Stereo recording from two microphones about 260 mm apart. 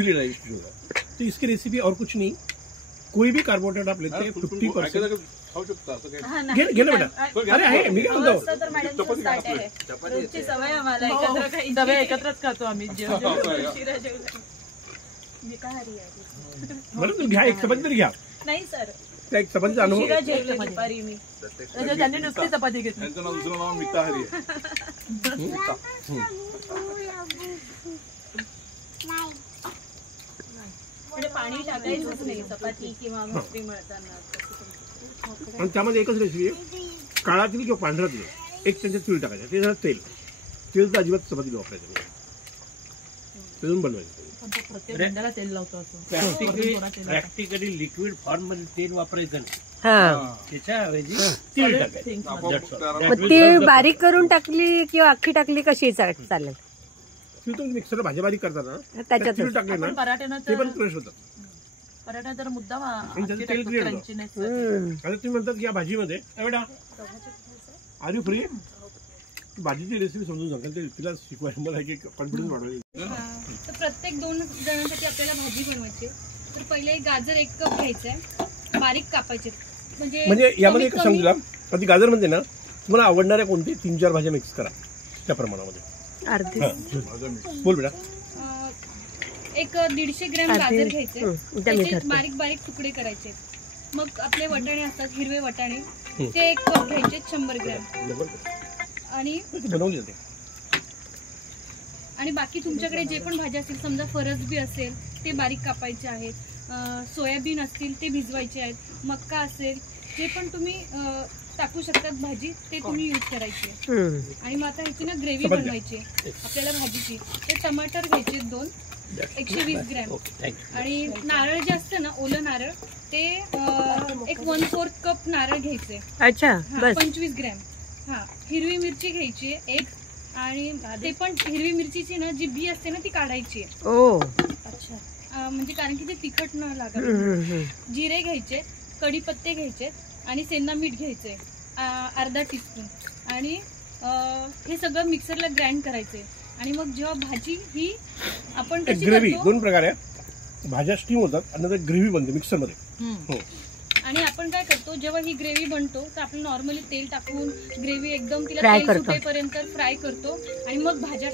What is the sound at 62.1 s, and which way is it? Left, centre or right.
Speech, centre.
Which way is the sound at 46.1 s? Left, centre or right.
Centre.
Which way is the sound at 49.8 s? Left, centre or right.
Centre.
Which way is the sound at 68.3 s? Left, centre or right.
Right.